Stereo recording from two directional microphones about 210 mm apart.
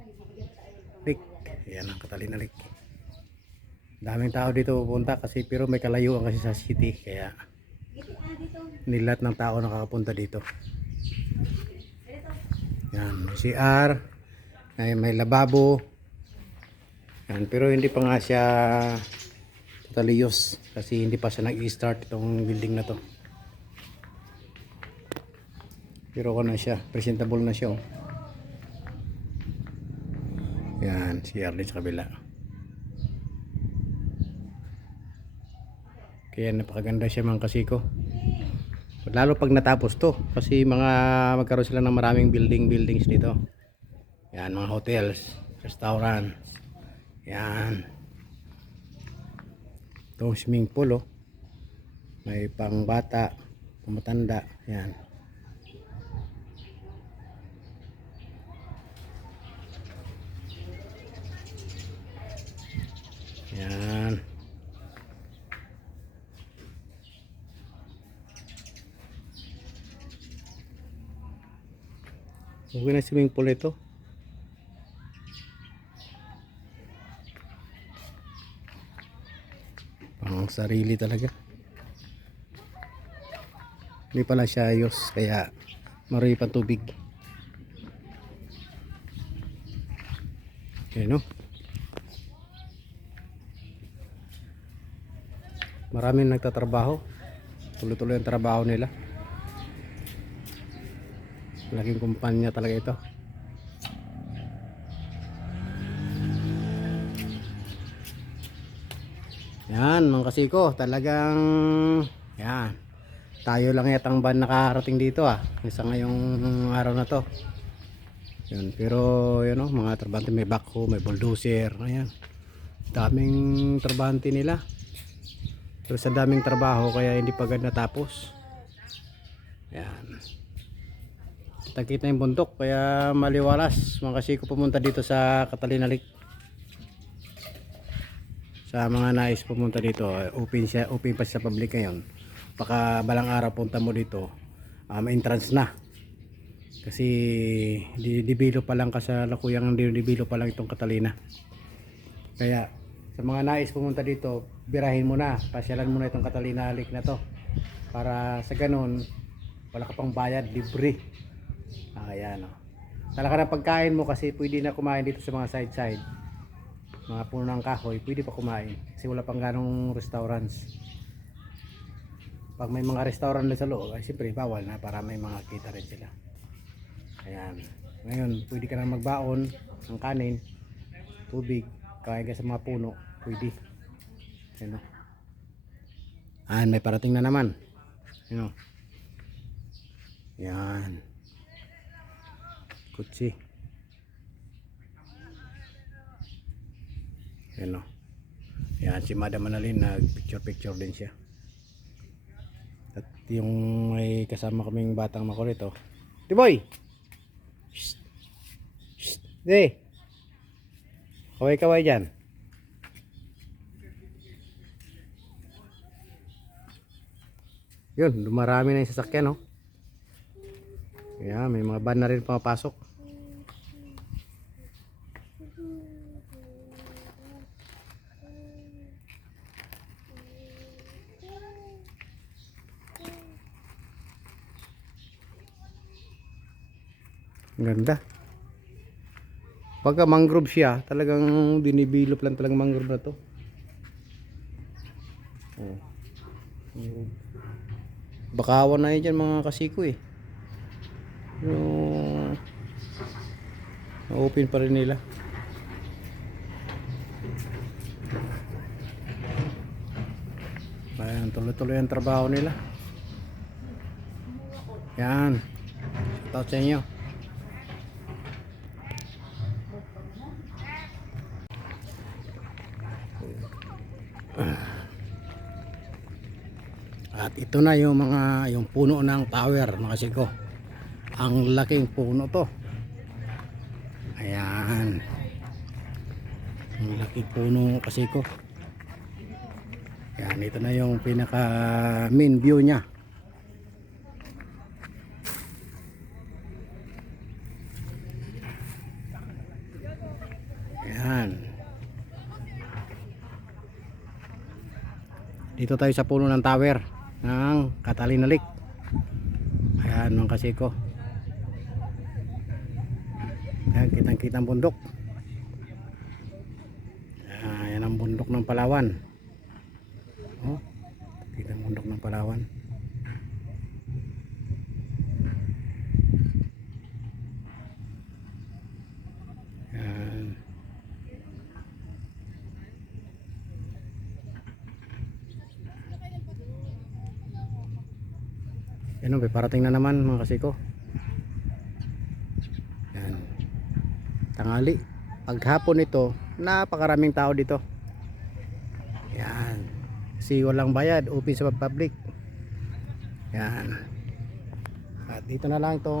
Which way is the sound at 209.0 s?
10° right (ahead or behind).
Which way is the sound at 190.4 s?
15° right (ahead or behind).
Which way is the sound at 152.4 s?
45° right (ahead or behind).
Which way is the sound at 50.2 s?
10° right (ahead or behind).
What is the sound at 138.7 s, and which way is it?
Speech, centre (ahead or behind).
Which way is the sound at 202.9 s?
15° right (ahead or behind).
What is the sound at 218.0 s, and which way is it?
Speech, 10° right (ahead or behind).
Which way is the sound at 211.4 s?
5° right (ahead or behind).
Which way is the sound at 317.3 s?
10° right (ahead or behind).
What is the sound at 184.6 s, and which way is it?
Speech, 15° right (ahead or behind).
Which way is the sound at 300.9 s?
10° right (ahead or behind).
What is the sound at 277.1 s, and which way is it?
Speech, 20° right (ahead or behind).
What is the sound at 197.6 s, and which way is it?
Speech, 10° right (ahead or behind).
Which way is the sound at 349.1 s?
15° right (ahead or behind).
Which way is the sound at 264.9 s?
10° right (ahead or behind).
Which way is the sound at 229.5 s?
30° left (ahead or behind).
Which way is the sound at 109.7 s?
30° left (ahead or behind).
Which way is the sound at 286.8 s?
25° right (ahead or behind).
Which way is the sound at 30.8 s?
15° right (ahead or behind).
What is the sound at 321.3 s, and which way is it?
Speech, 10° right (ahead or behind).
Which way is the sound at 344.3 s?
20° right (ahead or behind).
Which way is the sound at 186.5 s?
45° right (ahead or behind).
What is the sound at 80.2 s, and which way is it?
Speech, 15° right (ahead or behind).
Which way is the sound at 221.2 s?
10° right (ahead or behind).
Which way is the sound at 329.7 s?
10° right (ahead or behind).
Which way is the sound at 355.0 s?
45° right (ahead or behind).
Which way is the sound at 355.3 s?
25° right (ahead or behind).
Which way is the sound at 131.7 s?
5° left (ahead or behind).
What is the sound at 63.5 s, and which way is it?
Bird, 5° right (ahead or behind).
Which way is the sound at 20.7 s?
5° left (ahead or behind).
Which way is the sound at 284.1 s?
10° right (ahead or behind).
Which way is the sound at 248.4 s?
20° right (ahead or behind).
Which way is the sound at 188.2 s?
Centre (ahead or behind).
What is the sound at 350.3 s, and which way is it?
Speech, 10° right (ahead or behind).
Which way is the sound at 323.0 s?
55° left (ahead or behind).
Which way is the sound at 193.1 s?
10° right (ahead or behind).